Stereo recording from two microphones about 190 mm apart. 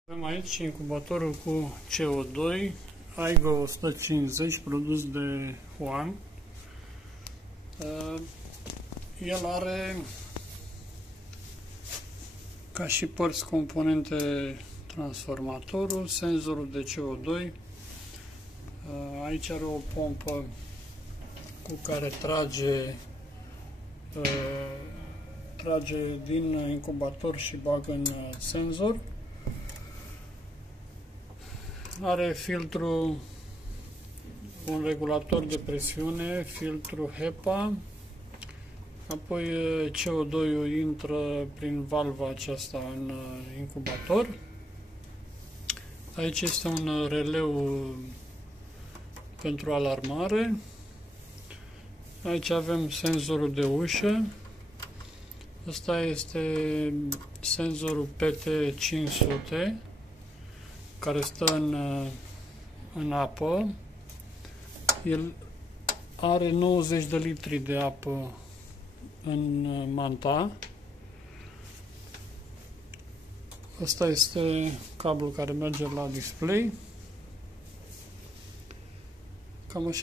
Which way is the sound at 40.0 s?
5° right (ahead or behind).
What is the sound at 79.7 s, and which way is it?
Speech, 20° right (ahead or behind).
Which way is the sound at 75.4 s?
15° right (ahead or behind).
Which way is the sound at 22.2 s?
20° left (ahead or behind).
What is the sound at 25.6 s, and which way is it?
Speech, 30° left (ahead or behind).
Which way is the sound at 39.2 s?
5° right (ahead or behind).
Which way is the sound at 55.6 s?
Centre (ahead or behind).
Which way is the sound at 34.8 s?
Centre (ahead or behind).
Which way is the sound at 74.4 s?
35° right (ahead or behind).